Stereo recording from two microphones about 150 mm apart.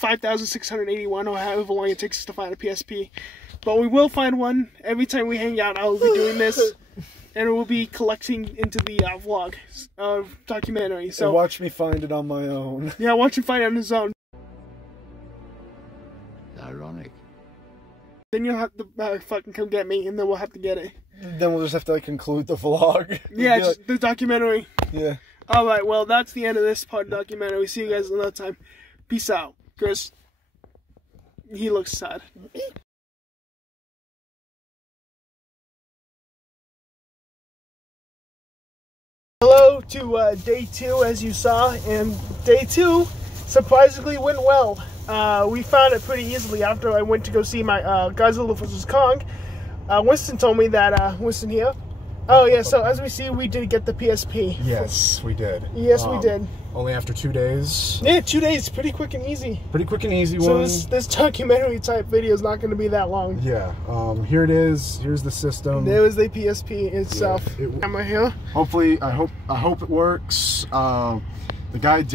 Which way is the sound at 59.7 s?
40° right (ahead or behind).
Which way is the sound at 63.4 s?
40° right (ahead or behind).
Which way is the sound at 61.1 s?
Centre (ahead or behind).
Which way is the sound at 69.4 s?
35° right (ahead or behind).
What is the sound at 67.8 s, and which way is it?
Speech, 20° right (ahead or behind).